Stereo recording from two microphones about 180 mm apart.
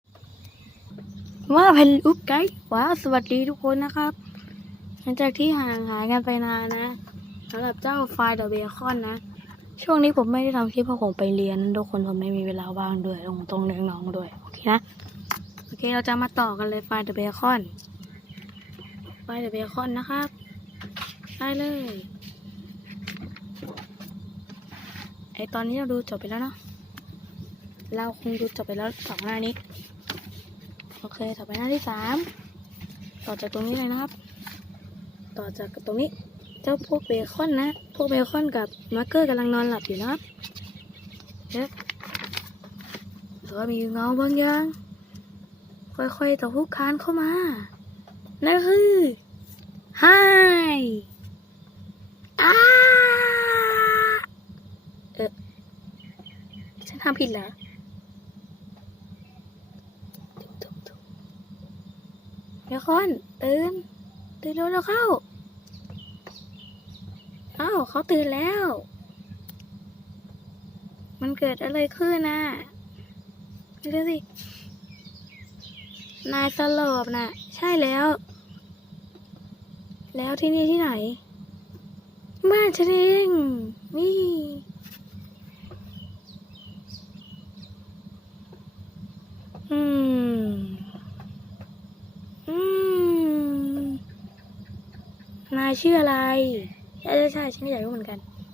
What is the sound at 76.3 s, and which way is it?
Speech, 15° left (ahead or behind).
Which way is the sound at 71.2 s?
10° left (ahead or behind).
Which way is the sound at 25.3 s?
10° left (ahead or behind).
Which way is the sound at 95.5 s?
10° left (ahead or behind).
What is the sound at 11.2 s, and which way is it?
Speech, 35° right (ahead or behind).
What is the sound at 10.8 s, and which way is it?
A woman's voice, 10° right (ahead or behind).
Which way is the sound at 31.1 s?
10° left (ahead or behind).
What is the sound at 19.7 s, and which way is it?
Speech, 5° left (ahead or behind).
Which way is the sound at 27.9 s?
10° left (ahead or behind).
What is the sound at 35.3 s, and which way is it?
Speech, 10° left (ahead or behind).